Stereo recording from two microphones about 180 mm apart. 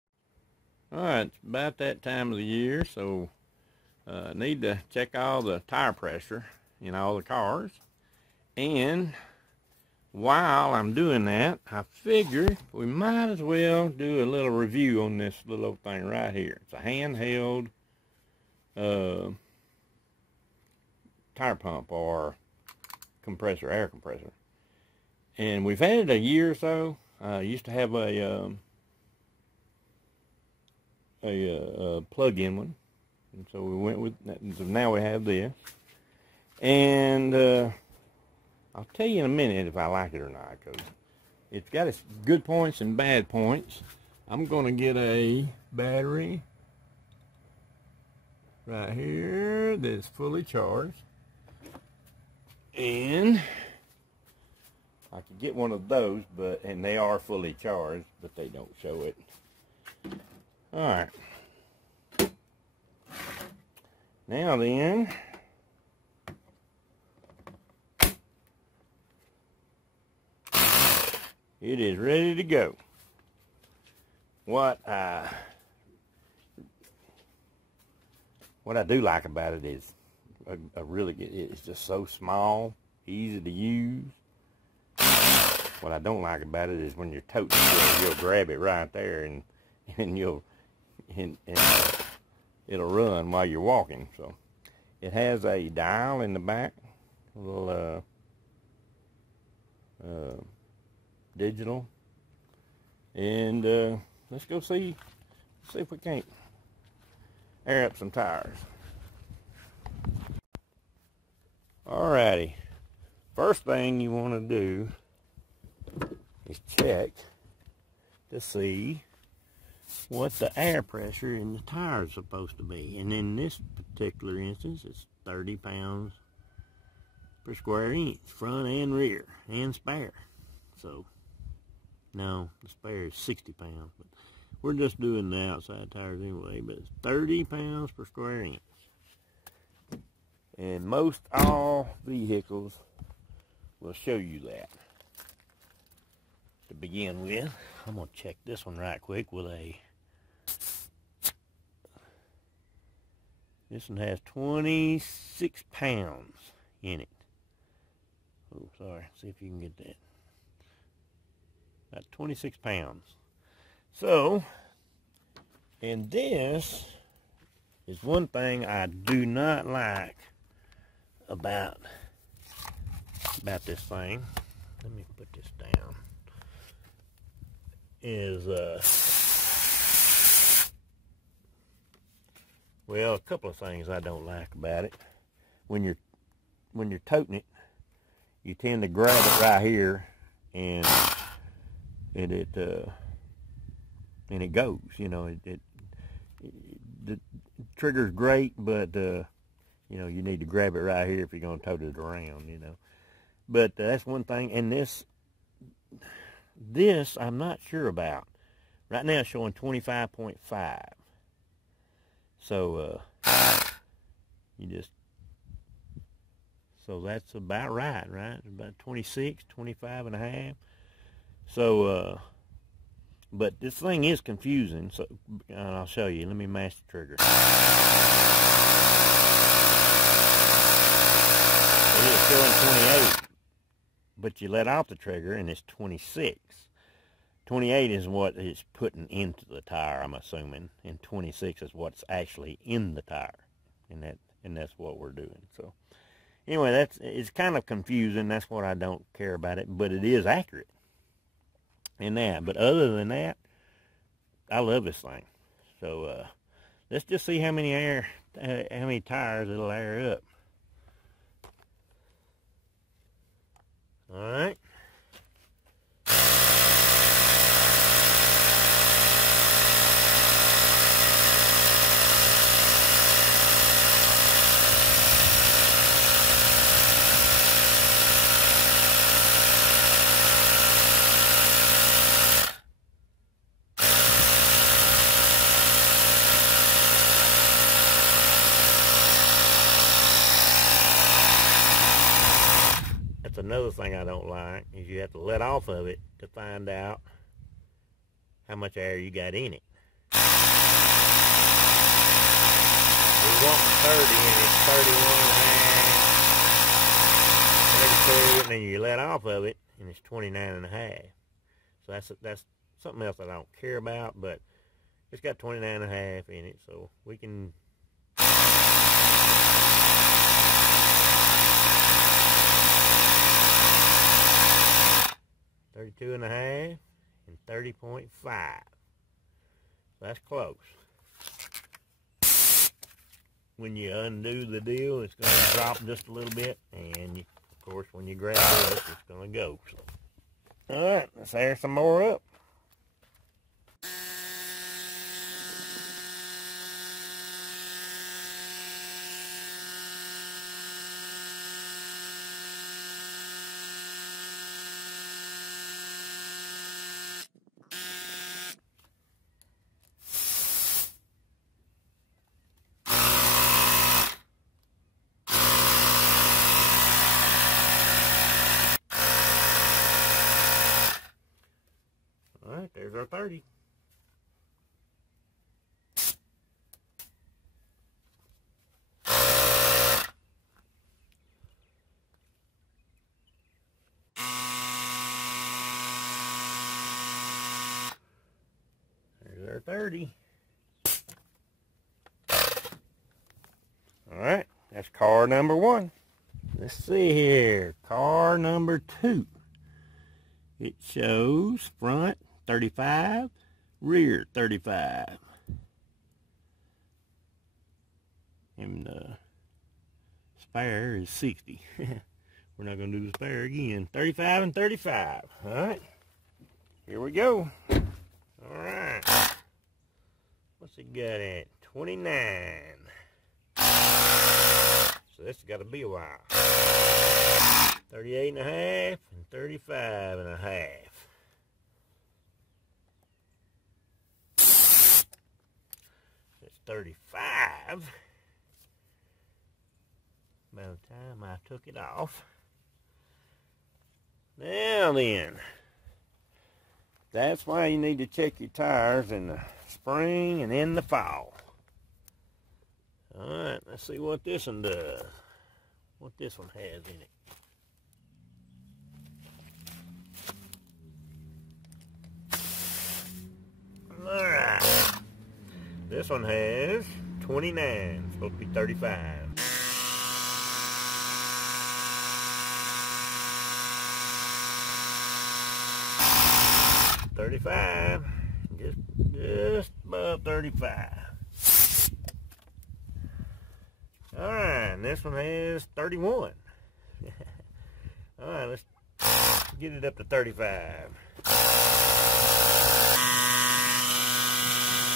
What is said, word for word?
Alright, it's about that time of the year, so uh, need to check all the tire pressure in all the cars. And while I'm doing that, I figure we might as well do a little review on this little old thing right here. It's a handheld uh, tire pump or compressor, air compressor. And we've had it a year or so. I uh, used to have a um, a, uh, a plug-in one, and so we went with that. So now we have this, and uh, I'll tell you in a minute if I like it or not, because it's got its good points and bad points. I'm going to get a battery right here that's fully charged, and I could get one of those, but and they are fully charged, but they don't show it. All right. Now then, it is ready to go. What I what I do like about it is a, a really good. It's just so small, easy to use. What I don't like about it is when you're toting, you'll, you'll grab it right there, and and you'll and, and it'll run while you're walking. So it has a dial in the back, a little uh, uh, digital, and uh, let's go see see if we can't air up some tires. Alrighty, first thing you want to do is check to see what the air pressure in the tire is supposed to be. And in this particular instance, it's thirty pounds per square inch, front and rear, and spare. So, no, the spare is sixty pounds, but we're just doing the outside tires anyway, but it's thirty pounds per square inch. And most all vehicles will show you that. To begin with, I'm going to check this one right quick with a, this one has twenty-six pounds in it. Oh, sorry, see if you can get that. About twenty-six pounds. So, and this is one thing I do not like about, about this thing. Let me put this down. Is uh well, a couple of things I don't like about it. When you're when you're toting it, you tend to grab it right here, and and it uh and it goes. You know, it, it, it the trigger's great, but uh you know, you need to grab it right here if you're going to tote it around. You know, but uh, that's one thing. And this. This I'm not sure about. Right now it's showing twenty-five point five. So uh, you just so that's about right, right? About twenty-six, twenty-five and a half. So uh, but this thing is confusing. So uh, I'll show you. Let me mash the trigger. It is showing twenty-eight. But you let off the trigger and it's twenty-six. twenty-eight is what it's putting into the tire, I'm assuming, and twenty-six is what's actually in the tire, and that and that's what we're doing. So anyway, that's it's kind of confusing. That's what I don't care about it, but it is accurate. in that. But other than that, I love this thing. So uh, let's just see how many air, uh, how many tires it'll air up. All right. Another thing I don't like is you have to let off of it to find out how much air you got in it. We want thirty in it, thirty-one and a half, thirty-two, and then you let off of it and it's twenty-nine and a half. So that's that's something else I don't care about, but it's got twenty-nine and a half in it, so we can thirty-two and a half and thirty point five. So that's close. When you undo the deal, it's going to drop just a little bit, and you, of course, when you grab it, it's going to go. So. All right, let's air some more up. There's our thirty. There's our thirty. All right, that's car number one. Let's see here, car number two. It shows front thirty-five, rear thirty-five. And the spare is sixty. We're not going to do the spare again. thirty-five and thirty-five. All right. Here we go. All right. What's it got at? twenty-nine. So this has got to be a while. thirty-eight and a half and thirty-five and a half. thirty-five by the time I took it off. Now then, that's why you need to check your tires in the spring and in the fall. Alright, let's see what this one does. What this one has in it. Alright. This one has twenty-nine, it's supposed to be thirty-five. thirty-five, just, just above thirty-five. Alright, this one has thirty-one. Alright, let's get it up to thirty-five.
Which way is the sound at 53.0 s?
55° right (ahead or behind).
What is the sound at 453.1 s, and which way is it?
Speech, centre (ahead or behind).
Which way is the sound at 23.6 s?
10° right (ahead or behind).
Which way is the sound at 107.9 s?
20° right (ahead or behind).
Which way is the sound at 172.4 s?
15° right (ahead or behind).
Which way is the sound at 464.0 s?
10° right (ahead or behind).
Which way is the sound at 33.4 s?
20° right (ahead or behind).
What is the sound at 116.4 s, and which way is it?
Speech, 5° right (ahead or behind).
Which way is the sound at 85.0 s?
Centre (ahead or behind).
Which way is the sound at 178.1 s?
30° right (ahead or behind).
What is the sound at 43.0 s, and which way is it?
Speech, 40° right (ahead or behind).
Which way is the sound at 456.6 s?
10° right (ahead or behind).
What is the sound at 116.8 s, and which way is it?
Speech, 20° right (ahead or behind).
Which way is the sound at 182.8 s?
20° right (ahead or behind).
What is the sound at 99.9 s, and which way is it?
Speech, 15° right (ahead or behind).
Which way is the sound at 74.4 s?
10° right (ahead or behind).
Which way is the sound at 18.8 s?
Centre (ahead or behind).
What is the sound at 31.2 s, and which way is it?
Speech, 35° right (ahead or behind).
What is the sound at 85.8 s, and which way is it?
Speech, 20° right (ahead or behind).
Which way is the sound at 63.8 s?
15° right (ahead or behind).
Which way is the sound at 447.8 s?
15° right (ahead or behind).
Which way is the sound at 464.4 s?
20° right (ahead or behind).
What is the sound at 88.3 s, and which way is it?
Speech, 20° right (ahead or behind).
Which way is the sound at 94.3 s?
20° right (ahead or behind).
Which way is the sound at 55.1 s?
25° right (ahead or behind).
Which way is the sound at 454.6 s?
20° right (ahead or behind).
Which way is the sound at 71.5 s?
10° right (ahead or behind).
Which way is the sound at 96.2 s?
10° right (ahead or behind).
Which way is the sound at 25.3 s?
5° right (ahead or behind).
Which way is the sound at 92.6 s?
20° right (ahead or behind).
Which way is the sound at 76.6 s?
25° right (ahead or behind).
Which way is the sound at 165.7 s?
35° right (ahead or behind).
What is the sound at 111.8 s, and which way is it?
Speech, centre (ahead or behind).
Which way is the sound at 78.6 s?
15° right (ahead or behind).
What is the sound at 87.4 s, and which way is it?
Speech, centre (ahead or behind).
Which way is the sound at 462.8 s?
Centre (ahead or behind).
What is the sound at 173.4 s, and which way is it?
Chop, centre (ahead or behind).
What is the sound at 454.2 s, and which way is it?
Speech, 35° right (ahead or behind).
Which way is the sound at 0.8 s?
Centre (ahead or behind).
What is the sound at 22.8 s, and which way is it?
Typing, 10° right (ahead or behind).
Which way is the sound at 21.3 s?
10° right (ahead or behind).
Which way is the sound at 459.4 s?
40° right (ahead or behind).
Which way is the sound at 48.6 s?
15° right (ahead or behind).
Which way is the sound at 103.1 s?
30° right (ahead or behind).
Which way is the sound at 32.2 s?
10° right (ahead or behind).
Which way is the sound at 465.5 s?
10° right (ahead or behind).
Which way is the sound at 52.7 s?
35° right (ahead or behind).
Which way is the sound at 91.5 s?
5° left (ahead or behind).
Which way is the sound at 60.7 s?
30° right (ahead or behind).